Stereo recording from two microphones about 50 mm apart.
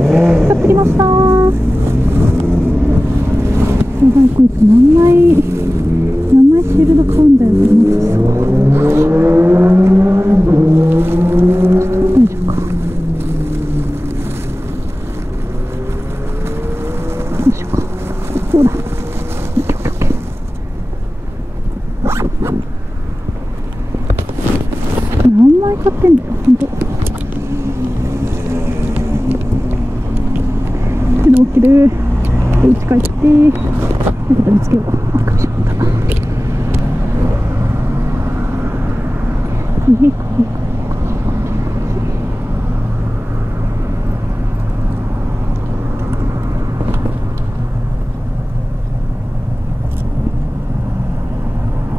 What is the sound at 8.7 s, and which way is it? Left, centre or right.
Vehicle, right.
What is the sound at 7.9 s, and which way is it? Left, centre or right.
Vehicle, right.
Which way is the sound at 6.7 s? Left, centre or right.
Right.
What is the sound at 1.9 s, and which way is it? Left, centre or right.
Vehicle, right.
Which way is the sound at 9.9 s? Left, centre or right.
Right.